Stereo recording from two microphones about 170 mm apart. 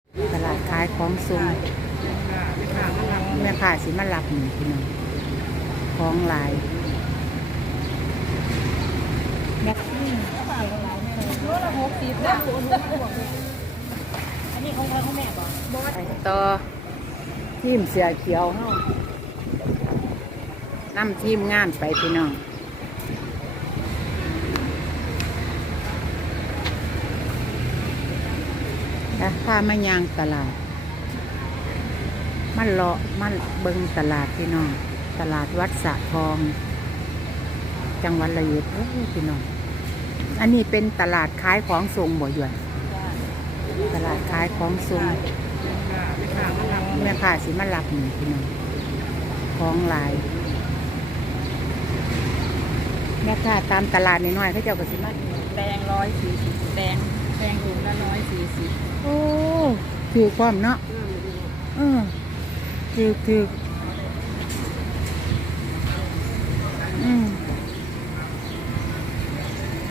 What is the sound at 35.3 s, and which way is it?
A woman's voice, 5° left (ahead or behind).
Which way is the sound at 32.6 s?
10° left (ahead or behind).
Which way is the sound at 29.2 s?
25° left (ahead or behind).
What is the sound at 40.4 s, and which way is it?
A woman's voice, 15° left (ahead or behind).